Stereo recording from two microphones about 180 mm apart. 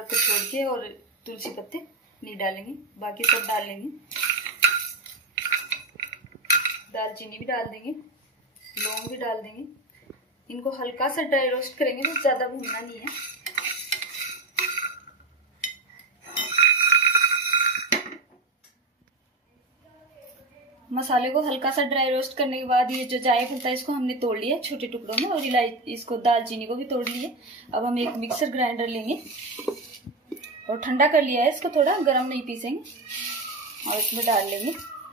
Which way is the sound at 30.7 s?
45° right (ahead or behind).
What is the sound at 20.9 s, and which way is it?
A woman's voice, 35° right (ahead or behind).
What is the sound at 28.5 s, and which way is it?
A woman's voice, 40° right (ahead or behind).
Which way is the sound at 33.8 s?
40° right (ahead or behind).